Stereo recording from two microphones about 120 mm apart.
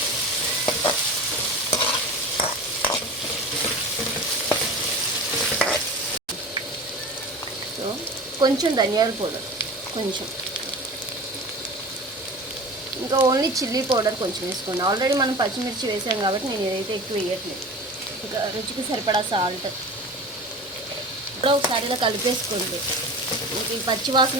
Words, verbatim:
కొంచెం ధనియాల పౌడర్, కొంచెం, ఇంకా ఓన్లీ చిల్లీ పౌడర్ కొంచెం వేసుకోండి. ఆల్రెడీ మనం పచ్చిమిర్చి వేసాం కాబట్టి నేను ఏదైతే ఎక్కువ వేయట్లేదు. ఇంకా రుచికి సరిపడా సాల్ట్ కూడా ఒకసారి ఇలా కలిపేసుకోండి. ఈ పచ్చి వాసన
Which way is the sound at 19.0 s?
45° right (ahead or behind).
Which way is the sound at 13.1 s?
30° right (ahead or behind).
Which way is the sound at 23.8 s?
40° right (ahead or behind).